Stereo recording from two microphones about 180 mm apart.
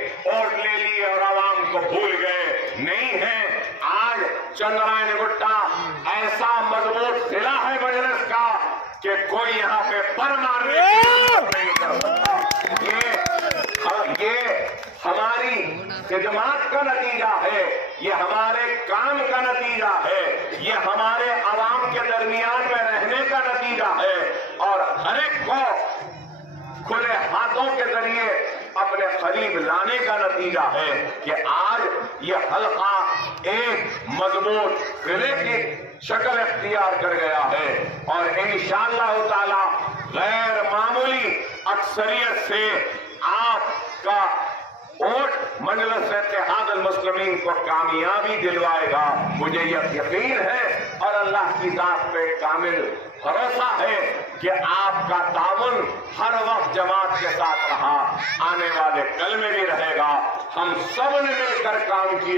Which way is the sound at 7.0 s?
Centre (ahead or behind).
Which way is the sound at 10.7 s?
30° left (ahead or behind).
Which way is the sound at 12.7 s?
90° left.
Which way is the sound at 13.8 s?
Centre (ahead or behind).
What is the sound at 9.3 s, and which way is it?
A man's voice, centre (ahead or behind).